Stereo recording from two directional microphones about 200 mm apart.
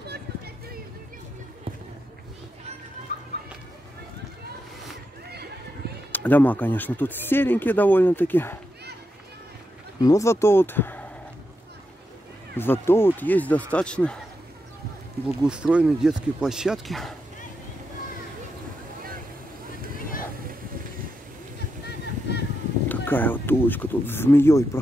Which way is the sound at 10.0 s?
15° left (ahead or behind).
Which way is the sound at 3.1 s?
40° left (ahead or behind).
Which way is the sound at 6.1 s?
10° left (ahead or behind).